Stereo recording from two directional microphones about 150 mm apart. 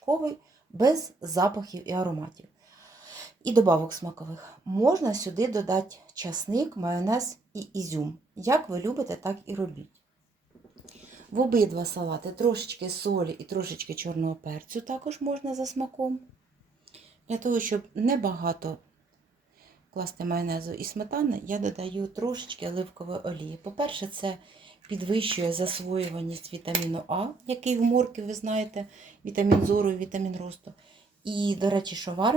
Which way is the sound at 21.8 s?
30° right (ahead or behind).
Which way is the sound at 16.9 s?
50° right (ahead or behind).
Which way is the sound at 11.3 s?
75° right (ahead or behind).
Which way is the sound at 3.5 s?
30° right (ahead or behind).